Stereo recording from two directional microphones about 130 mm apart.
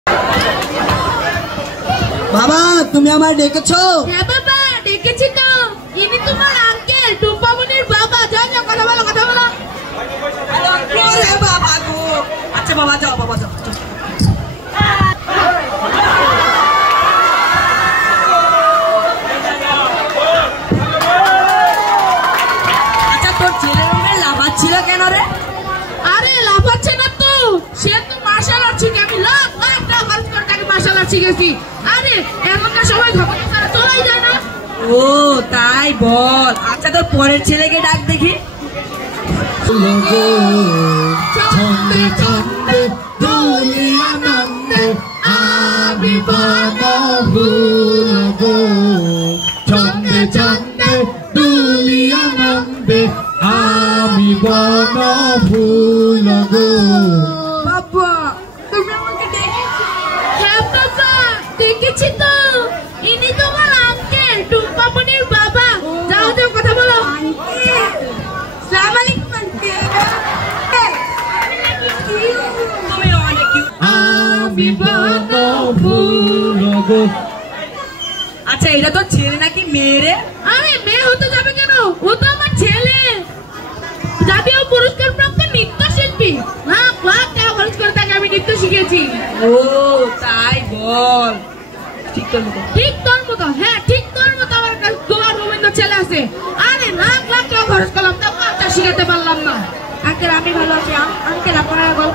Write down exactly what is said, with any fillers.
বাবা তুমি আমায় ডেকেছো? হ্যাঁ বাবা ডেকেছি তো। ইনি তোমার আঙ্কেল টুম্পামনির বাবা। যাও যাও কথা বলো কথা বলো। ওরে বাবা গো। আচ্ছা বাবা যাও বাবা যাও। আচ্ছা তোর ছেলের রুমে লাফাচ্ছিল কেন রে? আরে লাফাচ্ছে না তো, সে তো মার্শাল আর্ট শিখে। আমি লাখ লাখ টাকা খরচ করে তাকে মার্শাল আর্ট শিখেছি। আরে এখনকার সবাই ধপাকা ছাড়া চলাই যায় না। ও তাই বল। আচ্ছা তোর পরের ছেলেকে ডাক দেখি। ছন্দে ছন্দে দোলে আনন্দে আমি বানাবো গো। ছন্দে ছন্দে দোলে আনন্দে আমি বানাবো গো। বাবা তুমি আমাকে ডেকেছো? হ্যাঁ বাবা ডেকেছি তো। ইনি তোমার আঙ্কেল টুম্পামনির বাবা। যাও যাও কথা বলো। আসসালামু আলাইকুম আঙ্কেল। তুমি অনেক কিউট। আমি বানাবো গো। আচ্ছা এটা তো ছেলে নাকি মেয়ে রে? আরে মেয়ে হতে যাবে কেন, ও তো আমার ছেলে। জাতীয় পুরস্কার প্রাপ্ত নৃত্যশিল্পী। লাখ লাখ টাকা খরচ করে তাকে আমি নৃত্য শিখেছি। ও তাই বল। ঠিক তোর মতো। ঠিক তোর মতো। হ্যাঁ ঠিক তোর মতো আমার কাছে তোমার রবীন্দ্র ছেলে আছে। আরে লাখ লাখ টাকা খরচ করলাম তা কাজটা শিখাতে পারলাম না। আঙ্কেল আমি ভালো আছি। আঙ্কেল আপনারা গল্প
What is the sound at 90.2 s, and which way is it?
Music, 15° left (ahead or behind).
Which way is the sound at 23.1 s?
25° left (ahead or behind).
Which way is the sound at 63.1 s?
25° left (ahead or behind).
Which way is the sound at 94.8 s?
15° left (ahead or behind).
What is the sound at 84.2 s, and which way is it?
Music, 15° left (ahead or behind).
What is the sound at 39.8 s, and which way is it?
A man's voice, 25° left (ahead or behind).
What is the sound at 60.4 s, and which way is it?
Chatter, 20° left (ahead or behind).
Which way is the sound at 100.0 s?
20° left (ahead or behind).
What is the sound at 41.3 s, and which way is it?
Music, 20° left (ahead or behind).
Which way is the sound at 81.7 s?
20° left (ahead or behind).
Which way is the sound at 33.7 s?
20° left (ahead or behind).